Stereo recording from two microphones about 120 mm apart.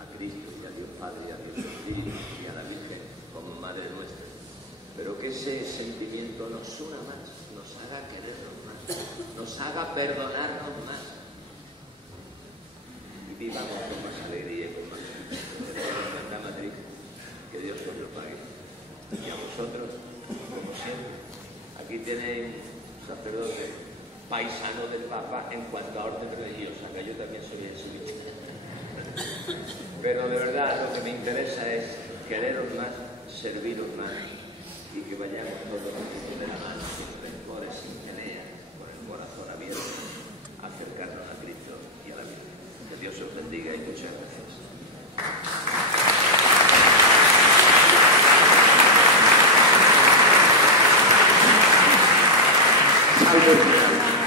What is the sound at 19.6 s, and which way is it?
Speech, 55° right (ahead or behind).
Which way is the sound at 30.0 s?
55° right (ahead or behind).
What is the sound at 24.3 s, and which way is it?
Speech, 55° right (ahead or behind).